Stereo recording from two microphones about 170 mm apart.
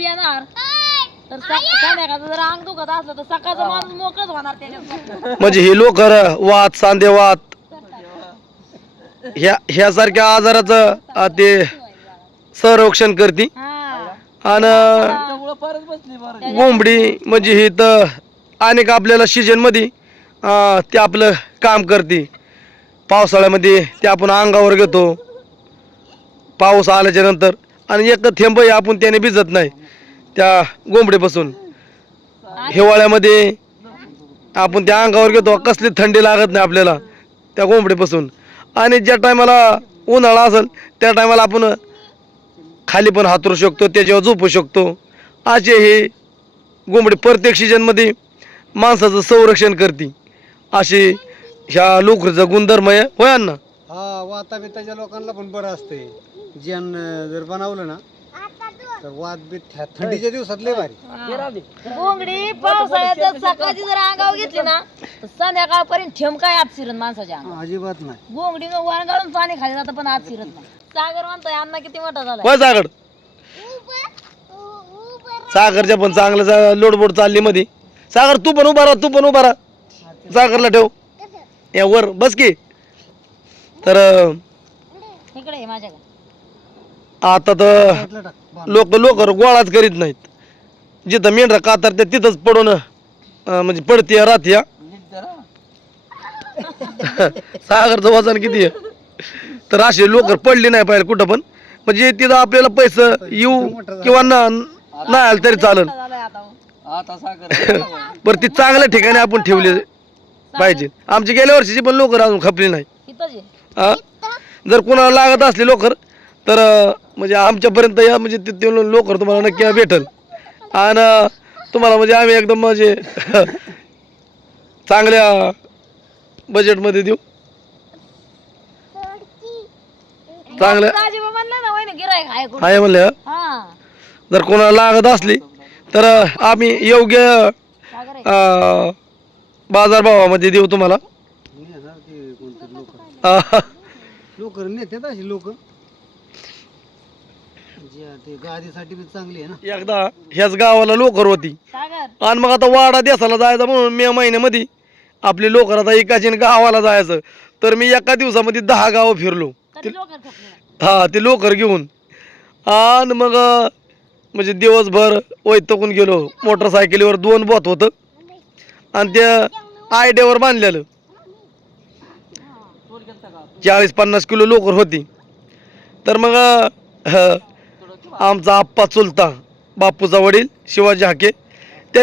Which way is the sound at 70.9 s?
35° right (ahead or behind).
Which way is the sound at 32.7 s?
5° right (ahead or behind).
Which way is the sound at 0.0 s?
40° right (ahead or behind).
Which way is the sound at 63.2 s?
35° right (ahead or behind).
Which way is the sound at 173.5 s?
15° right (ahead or behind).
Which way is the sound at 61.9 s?
10° right (ahead or behind).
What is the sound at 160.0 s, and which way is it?
Speech, 35° right (ahead or behind).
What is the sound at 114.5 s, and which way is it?
Speech, 10° right (ahead or behind).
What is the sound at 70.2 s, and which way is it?
A man's voice, 10° right (ahead or behind).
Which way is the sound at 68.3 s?
40° right (ahead or behind).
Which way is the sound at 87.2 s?
5° right (ahead or behind).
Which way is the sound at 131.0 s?
40° right (ahead or behind).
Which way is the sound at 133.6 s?
10° right (ahead or behind).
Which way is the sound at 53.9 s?
35° right (ahead or behind).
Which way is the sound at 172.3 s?
20° right (ahead or behind).